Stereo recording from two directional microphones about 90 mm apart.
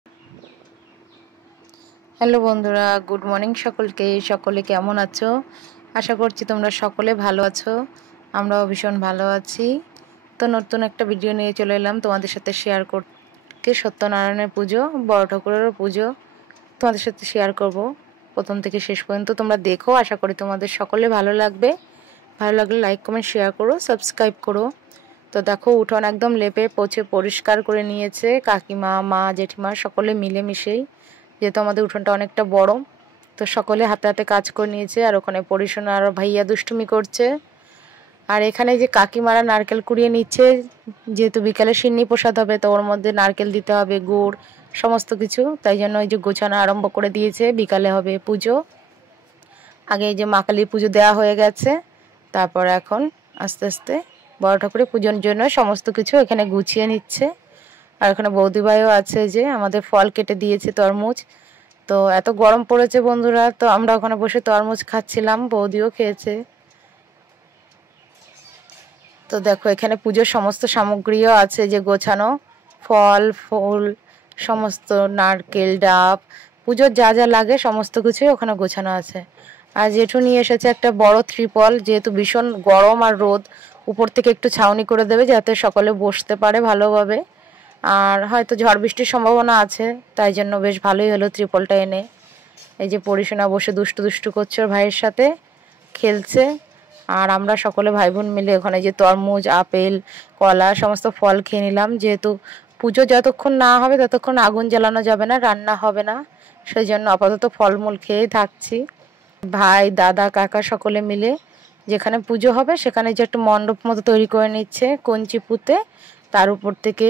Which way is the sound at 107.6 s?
25° right (ahead or behind).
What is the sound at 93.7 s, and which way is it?
Speech, 15° right (ahead or behind).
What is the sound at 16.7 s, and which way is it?
Speech, 20° right (ahead or behind).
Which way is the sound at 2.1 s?
45° right (ahead or behind).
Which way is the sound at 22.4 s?
30° right (ahead or behind).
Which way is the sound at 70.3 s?
20° right (ahead or behind).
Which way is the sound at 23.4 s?
25° right (ahead or behind).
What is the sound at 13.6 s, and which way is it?
Speech, 25° right (ahead or behind).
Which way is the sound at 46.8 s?
25° right (ahead or behind).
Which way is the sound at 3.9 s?
50° right (ahead or behind).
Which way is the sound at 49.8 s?
20° right (ahead or behind).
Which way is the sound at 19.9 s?
20° right (ahead or behind).